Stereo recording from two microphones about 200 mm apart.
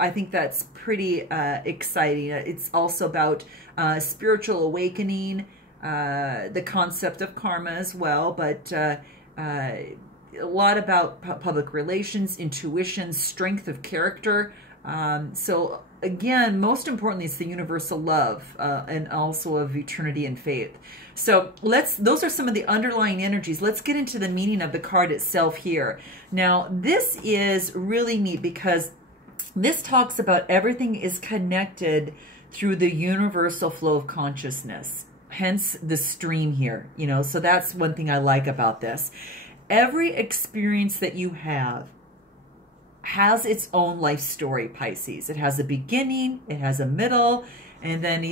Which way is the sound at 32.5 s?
40° right (ahead or behind).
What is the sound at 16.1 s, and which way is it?
A woman's voice, 50° right (ahead or behind).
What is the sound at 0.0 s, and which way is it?
A woman's voice, 50° right (ahead or behind).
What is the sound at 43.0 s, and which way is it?
Speech, 45° right (ahead or behind).